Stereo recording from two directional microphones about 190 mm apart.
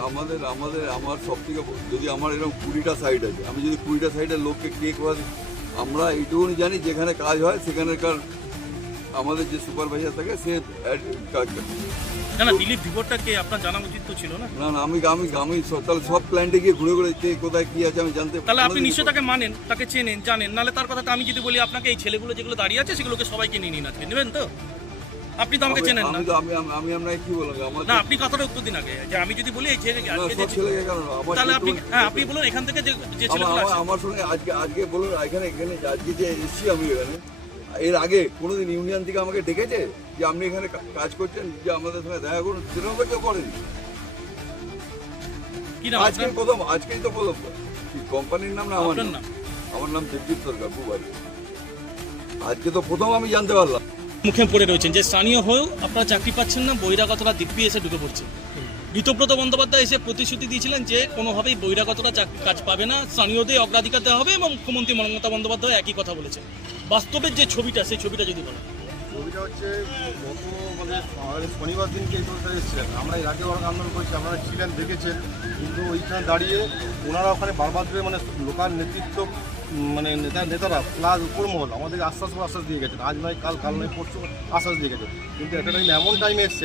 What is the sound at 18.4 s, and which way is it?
A man's voice, 10° right (ahead or behind).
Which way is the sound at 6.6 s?
30° right (ahead or behind).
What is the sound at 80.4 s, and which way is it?
Speech, 15° right (ahead or behind).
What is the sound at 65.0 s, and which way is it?
Speech, 45° right (ahead or behind).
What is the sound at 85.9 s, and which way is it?
Speech, 20° right (ahead or behind).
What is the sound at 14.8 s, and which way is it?
Speech, 30° right (ahead or behind).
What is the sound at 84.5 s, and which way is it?
Speech, 15° right (ahead or behind).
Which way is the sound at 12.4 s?
5° right (ahead or behind).